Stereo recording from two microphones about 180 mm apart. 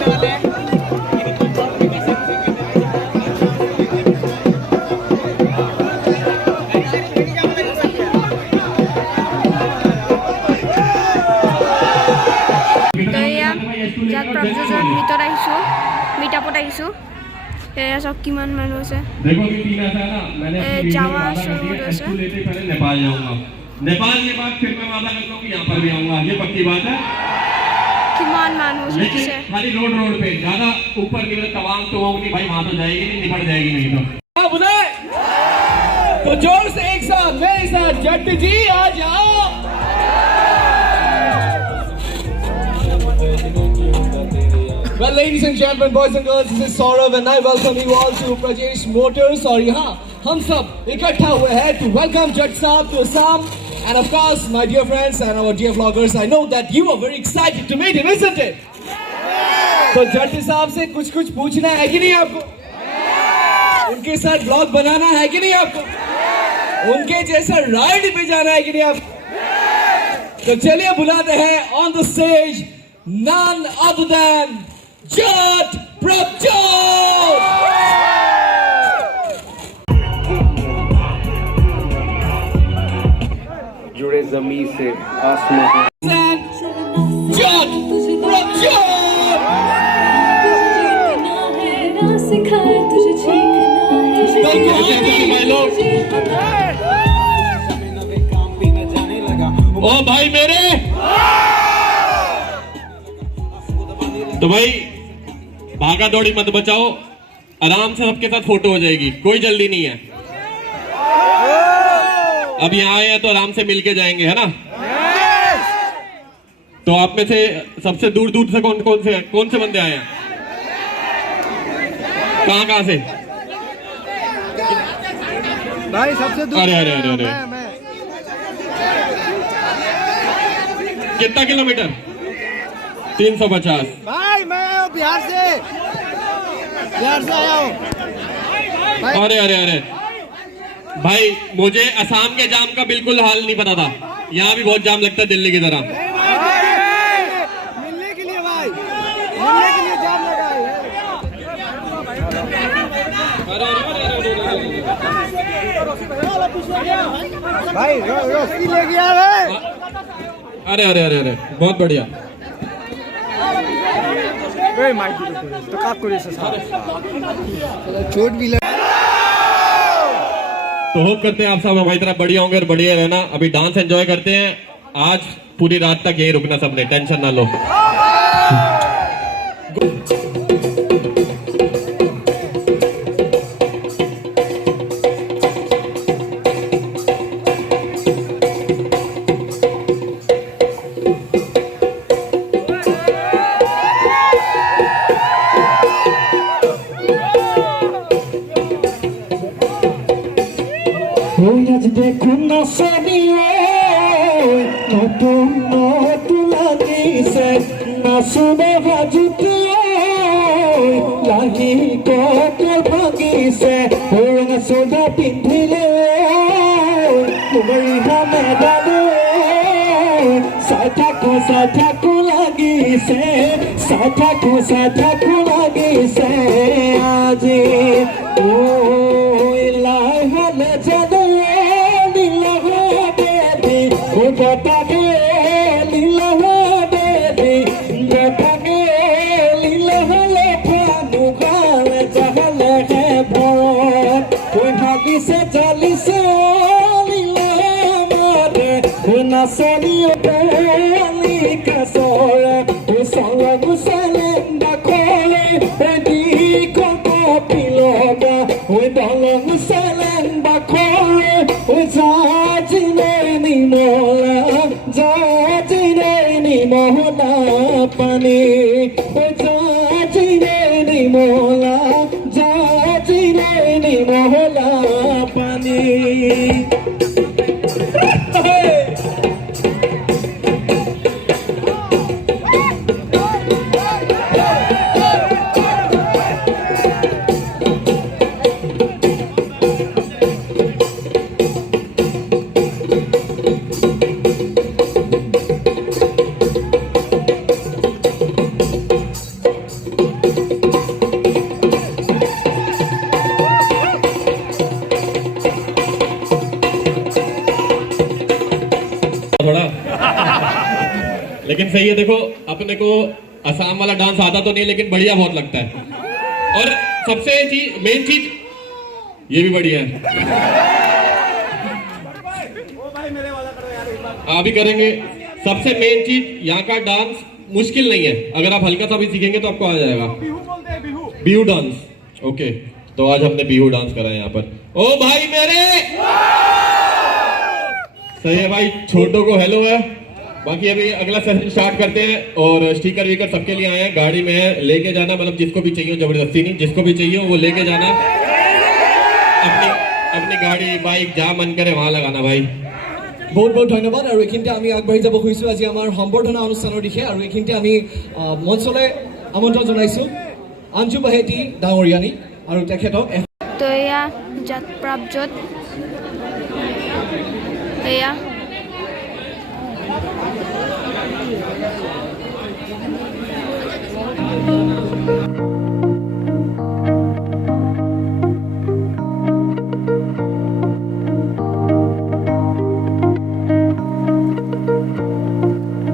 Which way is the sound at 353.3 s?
45° right (ahead or behind).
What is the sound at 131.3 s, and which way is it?
A man's voice, 35° right (ahead or behind).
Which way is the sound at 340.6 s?
25° right (ahead or behind).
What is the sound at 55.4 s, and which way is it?
A man's voice, 30° right (ahead or behind).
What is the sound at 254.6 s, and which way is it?
Music, 55° right (ahead or behind).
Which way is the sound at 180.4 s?
30° right (ahead or behind).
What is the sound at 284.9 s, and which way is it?
Music, 25° right (ahead or behind).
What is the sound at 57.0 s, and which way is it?
A man's voice, 55° right (ahead or behind).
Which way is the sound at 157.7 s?
35° right (ahead or behind).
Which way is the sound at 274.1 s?
50° right (ahead or behind).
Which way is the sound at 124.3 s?
55° left (ahead or behind).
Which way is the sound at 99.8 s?
25° right (ahead or behind).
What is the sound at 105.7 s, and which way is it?
A man's voice, 35° right (ahead or behind).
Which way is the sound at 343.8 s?
50° right (ahead or behind).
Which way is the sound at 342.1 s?
50° right (ahead or behind).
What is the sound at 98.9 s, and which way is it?
Music, 45° right (ahead or behind).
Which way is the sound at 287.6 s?
25° right (ahead or behind).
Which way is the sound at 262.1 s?
50° right (ahead or behind).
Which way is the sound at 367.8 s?
Centre (ahead or behind).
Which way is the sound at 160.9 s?
30° right (ahead or behind).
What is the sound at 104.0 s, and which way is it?
Music, 35° right (ahead or behind).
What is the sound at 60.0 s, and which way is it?
Music, 35° right (ahead or behind).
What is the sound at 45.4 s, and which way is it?
A man's voice, 25° right (ahead or behind).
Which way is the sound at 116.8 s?
30° right (ahead or behind).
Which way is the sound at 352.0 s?
50° right (ahead or behind).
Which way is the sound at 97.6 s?
30° right (ahead or behind).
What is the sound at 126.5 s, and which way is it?
A man's voice, 30° right (ahead or behind).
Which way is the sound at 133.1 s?
30° right (ahead or behind).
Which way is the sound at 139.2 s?
30° right (ahead or behind).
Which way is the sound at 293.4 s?
55° right (ahead or behind).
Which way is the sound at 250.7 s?
55° right (ahead or behind).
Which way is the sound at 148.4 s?
45° right (ahead or behind).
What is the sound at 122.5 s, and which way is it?
A man's voice, 35° right (ahead or behind).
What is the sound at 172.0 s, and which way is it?
Speech, 35° right (ahead or behind).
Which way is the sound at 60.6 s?
40° right (ahead or behind).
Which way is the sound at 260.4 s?
55° right (ahead or behind).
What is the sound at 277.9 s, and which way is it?
Music, 50° right (ahead or behind).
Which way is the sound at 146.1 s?
30° right (ahead or behind).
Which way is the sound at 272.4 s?
50° right (ahead or behind).